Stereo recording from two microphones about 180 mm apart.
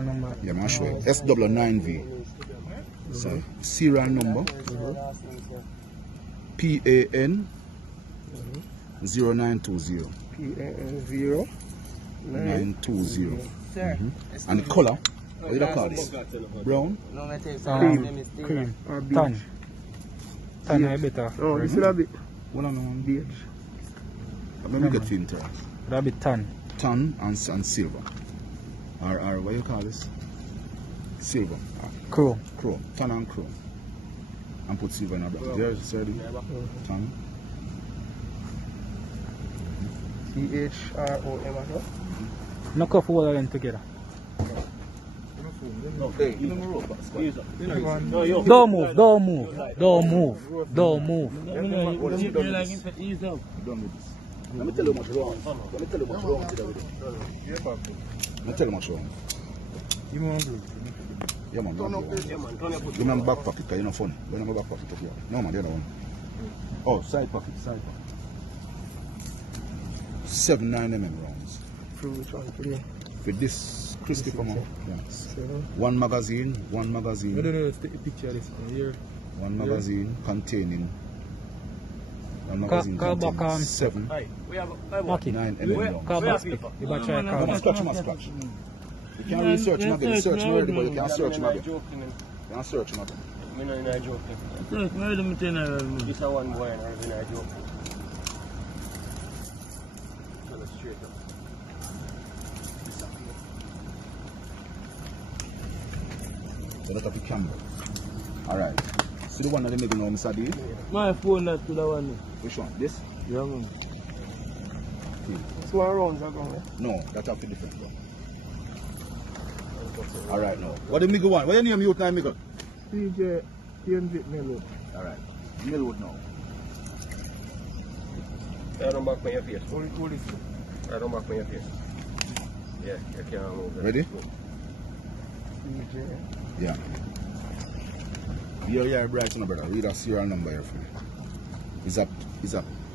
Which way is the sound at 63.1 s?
40° right (ahead or behind).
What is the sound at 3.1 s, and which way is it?
Speech, 55° right (ahead or behind).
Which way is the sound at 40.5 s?
Centre (ahead or behind).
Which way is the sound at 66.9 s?
35° right (ahead or behind).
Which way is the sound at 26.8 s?
50° right (ahead or behind).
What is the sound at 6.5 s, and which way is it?
Speech, 50° right (ahead or behind).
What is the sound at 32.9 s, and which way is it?
Speech, 50° right (ahead or behind).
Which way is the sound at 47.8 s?
25° right (ahead or behind).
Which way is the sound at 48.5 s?
15° right (ahead or behind).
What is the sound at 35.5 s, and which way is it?
Speech, 50° right (ahead or behind).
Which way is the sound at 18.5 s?
5° right (ahead or behind).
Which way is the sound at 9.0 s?
35° right (ahead or behind).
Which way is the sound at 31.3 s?
50° right (ahead or behind).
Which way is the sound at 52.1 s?
Centre (ahead or behind).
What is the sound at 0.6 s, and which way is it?
Speech, 60° right (ahead or behind).